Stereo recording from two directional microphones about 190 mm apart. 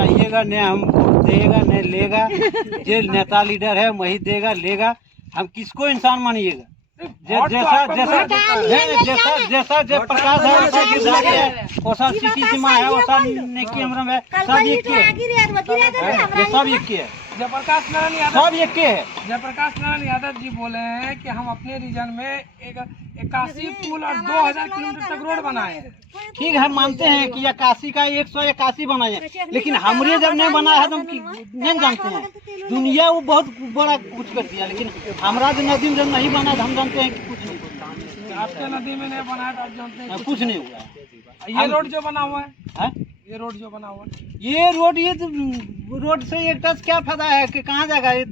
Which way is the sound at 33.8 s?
20° right (ahead or behind).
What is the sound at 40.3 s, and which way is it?
Speech, 25° right (ahead or behind).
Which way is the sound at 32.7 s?
20° right (ahead or behind).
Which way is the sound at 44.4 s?
20° right (ahead or behind).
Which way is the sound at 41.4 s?
10° right (ahead or behind).